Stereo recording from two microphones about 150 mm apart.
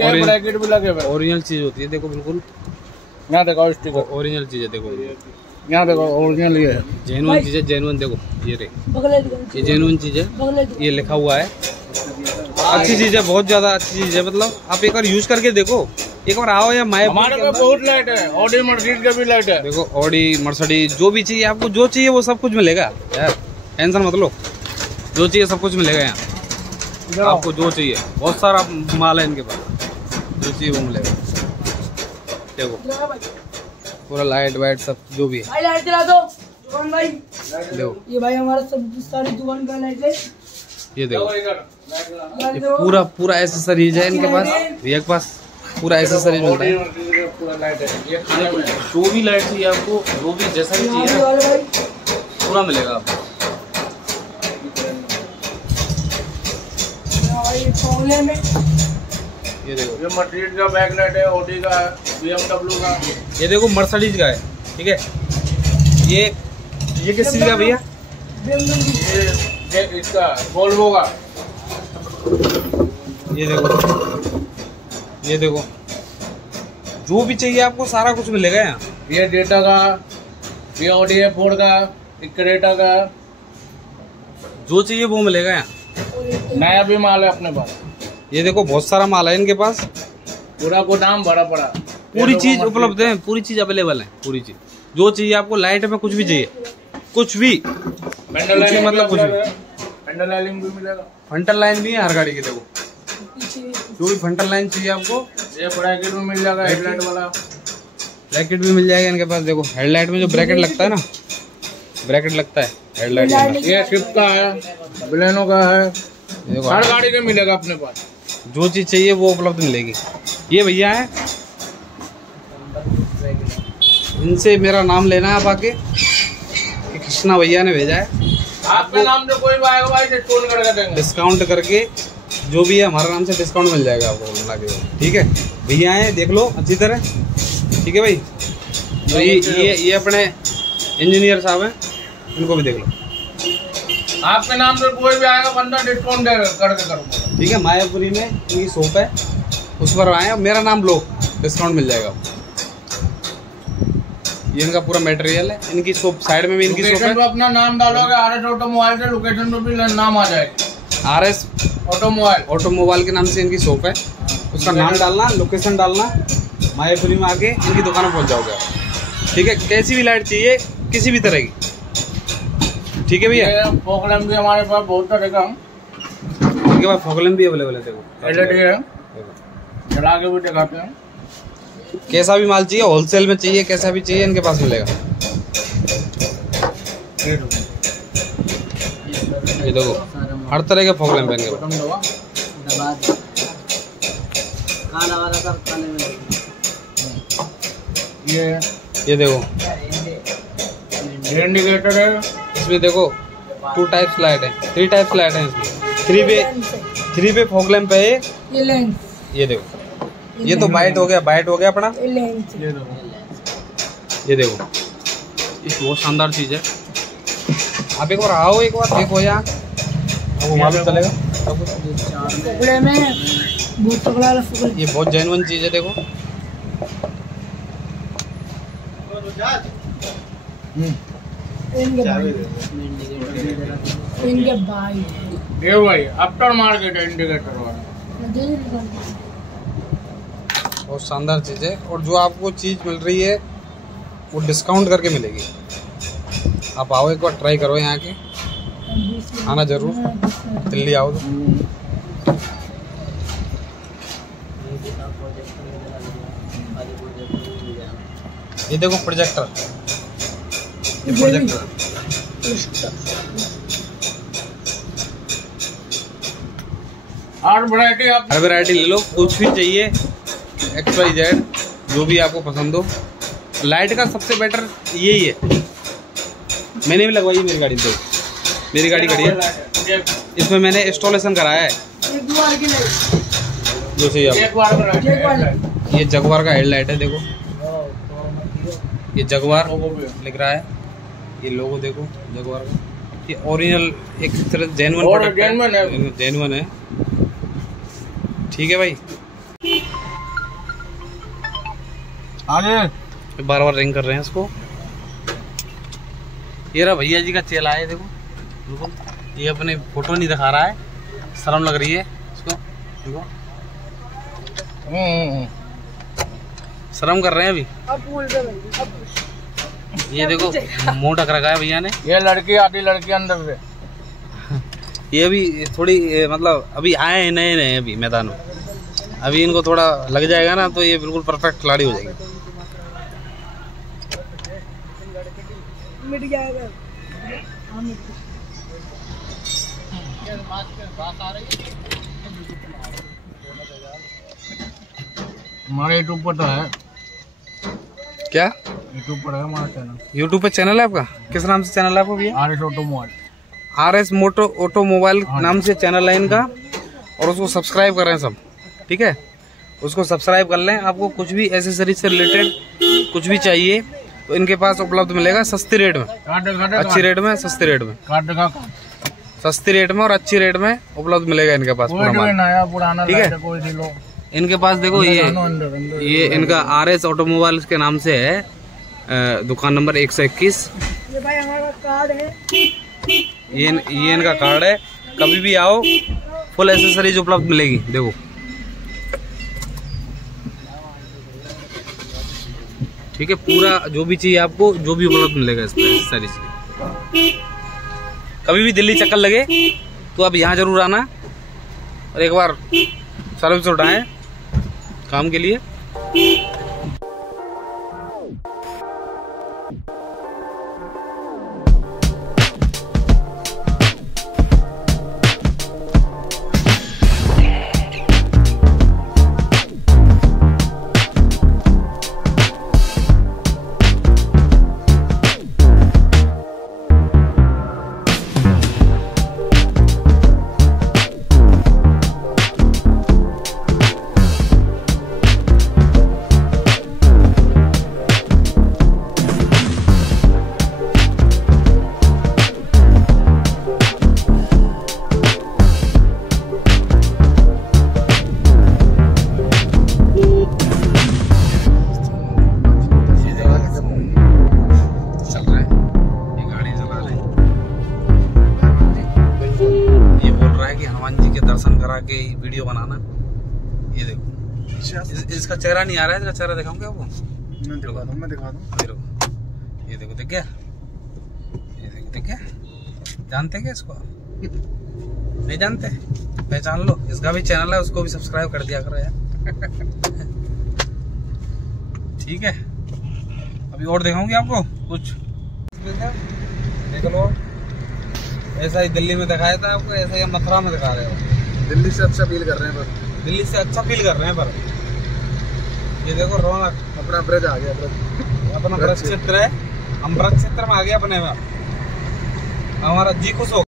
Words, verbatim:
Bracket भी लगे हुए, ओरिजिनल चीज होती है। देखो बिल्कुल यहाँ देखो स्टिकर, ओरिजिनल चीज है। देखो यहाँ देखो ओरिजिनल ये है, जेन्युइन चीज है, जेन्युइन। देखो ये रे, ये जेन्युइन चीज है, ये लिखा हुआ है। अच्छी चीज है, बहुत ज्यादा अच्छी चीज है। मतलब आप एक बार यूज करके देखो, एक बार आओ या माय हमारे पास बहुत लाइट है, ऑडी मर्सिडीज का भी लाइट है। देखो ऑडी मर्सिडीज जो भी चाहिए आपको, जो चाहिए वो सब कुछ मिलेगा यार, टेंशन मत लो, जो चाहिए सब कुछ मिलेगा यहाँ आपको। जो चाहिए बहुत सारा माल है इनके पास, जो चाहिए वो मिलेगा। देखो पूरा लाइट वाइट सब जो भी है। भाई लाइट जला दो जुबान भाई। देखो ये भाई हमारा सब सारी जुबान का लाइट है। ये देखो ये पूरा पूरा एसेसरीज है इनके पास, भैया के पास पूरा एसेसरीज मिलता है, पूरा लाइट है। जो भी लाइट चाहिए आपको, जो भी जैसा भी चाहिए पूरा मिलेगा आपको। ये देखो ये मर्सिडीज का बैक लाइट है, ऑडी का है, बीएमडब्ल्यू का। ये देखो मर्सिडीज का है, ठीक है। ये ये किस चीज का भैया? ये इसका वोल्वो का। ये देखो ये देखो जो भी चाहिए आपको सारा कुछ मिलेगा यहाँ। ये डेटा का, ये ऑडी है फोर्ड का, क्रेटा का, जो चाहिए वो मिलेगा यहाँ। नया भी माल है अपने पास। ये देखो बहुत सारा माल है इनके पास, पूरा गोदाम भरा पड़ा, पूरी चीज उपलब्ध है, पूरी चीज अवेलेबल है, पूरी चीज जो चाहिए आपको। लाइट में कुछ भी चाहिए, कुछ भी, मतलब कुछ भी। फंटल लाइन भी मिलेगा, फंटल लाइन भी है हर गाड़ी की। देखो जो भी फंटल लाइन चाहिए आपको, ये ब्रैकेट में मिल जाएगा, हेडलाइट वाला ब्रैकेट भी मिल जाएगा इनके पास। देखो हेडलाइट में जो ब्रैकेट लगता है ना, ब्रैकेट लगता है हेडलाइट में। ये स्विफ्ट का है, बलेनो का है, हर गाड़ी का मिलेगा अपने पास। जो चीज चाहिए वो उपलब्ध मिलेगी। ये भैया है, इनसे मेरा नाम लेना है आप आके, कृष्णा भैया ने भेजा है आपका नाम। जो कोई आएगा भाई डिस्काउंट करके देंगे, डिस्काउंट करके जो भी है हमारा नाम से डिस्काउंट मिल जाएगा आपको, ठीक है। भैया है, देख लो अच्छी तरह, ठीक है भाई। तो ये ये ये अपने इंजीनियर साहब हैं, इनको भी देख लो। आपके नाम से कोई भी आएगा बंदा डिस्काउंट करके करूँगा, ठीक है। मायापुरी में इनकी शॉप है, उस पर आए, मेरा नाम लो, डिस्काउंट मिल जाएगा। ये इनका पूरा मटेरियल है, इनकी शॉप साइड में भी इनकी शॉप है। अपना नाम डालोगे आर एस ऑटोमोबाइल से, लोकेशन पे भी नाम आ जाएगा, आर एस ऑटोमोबाइल ऑटोमोबाइल के नाम से इनकी शॉप है। उसका नाम डालना, लोकेशन डालना, मायापुरी में आके इनकी दुकान में पहुंच जाओगे, ठीक है। कैसी भी लाइट चाहिए, किसी भी तरह की, ठीक है भैया। फॉग लैंप भी हमारे पास बहुत तरह का, ठीक है। फॉग लैंप भी अवेलेबल है। देखो एलईडी है, चला के भी दिखाते हैं। कैसा भी माल चाहिए, होलसेल में चाहिए, कैसा भी चाहिए, इनके पास मिलेगा। ये देखो हर तरह के फॉग लैंप इनके पास। ये ये देखो इंडिकेटर है, इसमें देखो टू टाइप्स लाइट है, थ्री टाइप्स लाइट है इसमें। Three way three way fog lamp है ये लेंस। ये देखो ये तो बाइट हो गया, बाइट हो गया अपना। ये देखो ये देखो ये बहुत शानदार चीज है। आप एक बार आओ, एक बार देखो यहाँ, वो मालूम चलेगा। ये बहुत जेन्युइन चीज है। देखो इनके भाई ये भाई आफ्टर मार्केट इंडिकेटर वाला, बहुत शानदार चीज है। और जो आपको चीज मिल रही है वो डिस्काउंट करके मिलेगी। आप आओ, एक बार ट्राई करो, यहाँ के आना जरूर, दिल्ली आओ तो। ये देखो प्रोजेक्टर, ये प्रोजेक्टर हर वैरायटी आप हर वैरायटी ले लो, कुछ भी चाहिए एक्स वाई जेड जो भी आपको पसंद हो। लाइट का सबसे बेटर यही है, मैंने भी लगवाई है मेरी गाड़ी पे, मेरी गाड़ी खड़ी है इसमें मैंने इंस्टॉलेशन कराया है। जो चाहिए आपको, ये जगुआर का हेडलाइट है, देखो ये जगुआर लिख रहा है, ये लोगो देखो जगुआर का, ये ओरिजिनल एक तरह जेन्युइन प्रोडक्ट है, जेन्युइन है। ठीक है भाई, आगे बार बार रिंग कर रहे हैं इसको। ये रहा भैया जी का चेला है, देखो बिल्कुल, ये अपने फोटो नहीं दिखा रहा है, शर्म लग रही है इसको, देखो शर्म कर रहे हैं अभी। ये देखो मुंह ढक रखा है भैया ने। ये लड़की आती लड़की अंदर से, ये अभी थोड़ी मतलब अभी आए हैं नए नए अभी मैदान में, अभी इनको थोड़ा लग जाएगा ना तो ये बिल्कुल परफेक्ट खिलाड़ी हो जाएगी। मिट जाएगा। हमारे यूट्यूब पर तो है क्या? यूट्यूब पर है हमारा चैनल। यूट्यूब पे चैनल है आपका? किस नाम से चैनल है आपको भैया? R S automobile. R S मोटो ऑटोमोबाइल नाम से चैनल है इनका, और उसको सब्सक्राइब कर रहे हैं सब, ठीक है? उसको सब्सक्राइब कर लें। आपको कुछ भी एसेसरीज से रिलेटेड कुछ भी चाहिए तो इनके पास उपलब्ध मिलेगा, सस्ती रेट में, अच्छी रेट में, सस्ती रेट में, सस्ती रेट में और अच्छी रेट में उपलब्ध मिलेगा इनके पास। ठीक है, इनके पास देखो ये ये इनका आर एस ऑटोमोबाइल के नाम से है, दुकान नंबर एक सौ इक्कीस। ये भाई हमारा कार्ड है, ये ये इनका कार्ड है। कभी भी आओ, फुल एसेसरीज उपलब्ध मिलेगी। देखो ठीक है, पूरा जो भी चाहिए आपको, जो भी उपलब्ध मिलेगा इसमें एसेसरीज। कभी भी दिल्ली चक्कर लगे तो आप यहाँ जरूर आना और एक बार सर्विस उठाएं काम के लिए। के वीडियो बनाना। ये देखो इस, इसका चेहरा नहीं आ रहा है, इसका चेहरा दिखाऊं क्या आपको? मैं दिखा दूं, मैं दिखा दूं। ये देखो, दिख गया? ये देखो, दिख गया? जानते क्या इसको? नहीं जानते? पहचान लो, इसका भी चैनल है, उसको भी सब्सक्राइब कर दिया करो यार। ठीक है, अभी और दिखाऊंगी आपको कुछ, देख लो। ऐसा ही दिल्ली में दिखाया था आपको, ऐसा ही मथुरा में दिखा रहे हो। दिल्ली से अच्छा फील कर रहे हैं पर, दिल्ली से अच्छा फील कर रहे हैं पर। ये देखो रौनक, अपना ब्रज आ गया, ब्रज अपना ब्रज क्षेत्र है, हम ब्रज क्षेत्र में आ गया अपने में। हमारा जी खुश हो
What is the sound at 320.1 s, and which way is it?
Speech, 5° left (ahead or behind).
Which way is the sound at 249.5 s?
5° left (ahead or behind).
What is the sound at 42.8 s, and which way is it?
A man's voice, 5° left (ahead or behind).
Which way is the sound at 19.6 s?
5° left (ahead or behind).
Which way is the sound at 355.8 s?
30° left (ahead or behind).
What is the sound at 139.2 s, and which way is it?
Speech, 5° left (ahead or behind).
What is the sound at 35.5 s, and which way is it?
Speech, 5° right (ahead or behind).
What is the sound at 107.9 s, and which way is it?
Speech, 30° left (ahead or behind).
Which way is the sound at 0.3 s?
20° left (ahead or behind).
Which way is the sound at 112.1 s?
5° left (ahead or behind).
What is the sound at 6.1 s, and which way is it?
Speech, 85° left.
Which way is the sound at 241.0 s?
5° left (ahead or behind).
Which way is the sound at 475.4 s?
5° left (ahead or behind).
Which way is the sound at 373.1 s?
10° left (ahead or behind).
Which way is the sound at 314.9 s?
Centre (ahead or behind).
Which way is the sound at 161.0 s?
5° left (ahead or behind).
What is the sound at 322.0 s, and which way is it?
Speech, 20° right (ahead or behind).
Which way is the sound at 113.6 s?
85° left.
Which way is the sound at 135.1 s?
10° left (ahead or behind).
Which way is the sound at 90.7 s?
75° right (ahead or behind).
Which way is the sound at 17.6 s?
90° left.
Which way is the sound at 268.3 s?
10° left (ahead or behind).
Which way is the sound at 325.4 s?
30° left (ahead or behind).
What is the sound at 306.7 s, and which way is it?
Speech, 10° left (ahead or behind).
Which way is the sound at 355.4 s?
20° left (ahead or behind).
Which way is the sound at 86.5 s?
65° right (ahead or behind).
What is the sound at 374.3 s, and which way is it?
A man's voice, 35° left (ahead or behind).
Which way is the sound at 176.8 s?
10° left (ahead or behind).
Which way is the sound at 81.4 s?
90° right.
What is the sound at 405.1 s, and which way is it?
Speech, centre (ahead or behind).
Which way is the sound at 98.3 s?
60° left (ahead or behind).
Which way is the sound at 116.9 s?
80° left.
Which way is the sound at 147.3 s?
20° left (ahead or behind).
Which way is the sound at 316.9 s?
20° left (ahead or behind).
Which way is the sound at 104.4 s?
5° left (ahead or behind).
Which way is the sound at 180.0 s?
55° right (ahead or behind).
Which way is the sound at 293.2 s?
10° left (ahead or behind).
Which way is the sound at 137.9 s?
Centre (ahead or behind).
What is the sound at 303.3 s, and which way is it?
Speech, 5° left (ahead or behind).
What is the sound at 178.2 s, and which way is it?
Speech, 90° right.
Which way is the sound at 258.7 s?
10° left (ahead or behind).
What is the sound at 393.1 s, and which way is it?
A man's voice, 10° left (ahead or behind).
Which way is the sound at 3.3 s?
30° left (ahead or behind).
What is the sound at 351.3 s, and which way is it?
Speech, 10° left (ahead or behind).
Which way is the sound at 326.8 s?
5° left (ahead or behind).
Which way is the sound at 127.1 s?
Centre (ahead or behind).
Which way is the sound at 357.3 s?
Centre (ahead or behind).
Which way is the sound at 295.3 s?
65° right (ahead or behind).